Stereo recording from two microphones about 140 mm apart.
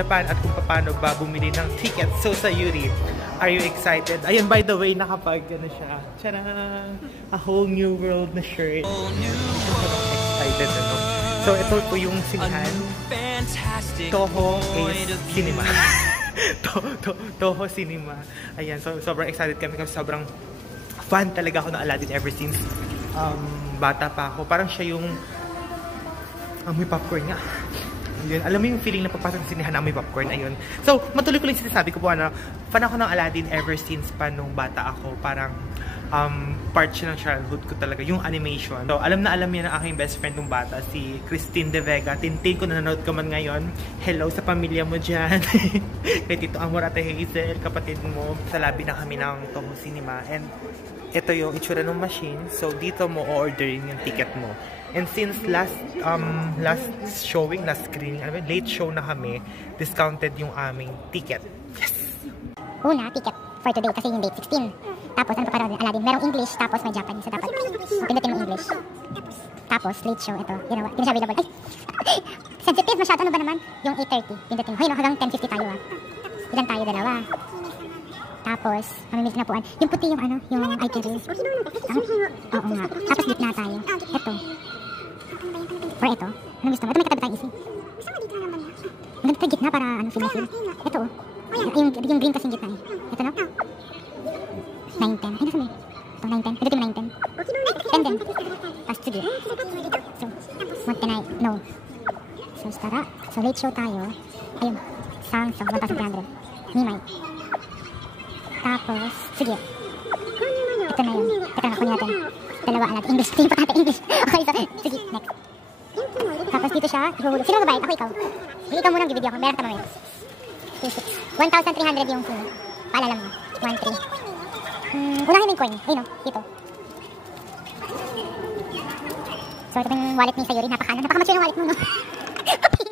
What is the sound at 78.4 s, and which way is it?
Speech, 5° left (ahead or behind).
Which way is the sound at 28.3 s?
5° right (ahead or behind).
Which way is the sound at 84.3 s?
30° right (ahead or behind).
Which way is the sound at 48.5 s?
10° left (ahead or behind).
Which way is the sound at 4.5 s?
30° right (ahead or behind).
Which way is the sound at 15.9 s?
15° right (ahead or behind).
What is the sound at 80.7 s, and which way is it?
Speech, 5° right (ahead or behind).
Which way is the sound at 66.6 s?
5° left (ahead or behind).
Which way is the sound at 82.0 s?
20° right (ahead or behind).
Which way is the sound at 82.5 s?
5° left (ahead or behind).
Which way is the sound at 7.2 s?
65° right (ahead or behind).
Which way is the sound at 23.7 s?
10° right (ahead or behind).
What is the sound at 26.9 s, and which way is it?
Speech, 15° right (ahead or behind).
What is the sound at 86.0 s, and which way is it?
Speech, centre (ahead or behind).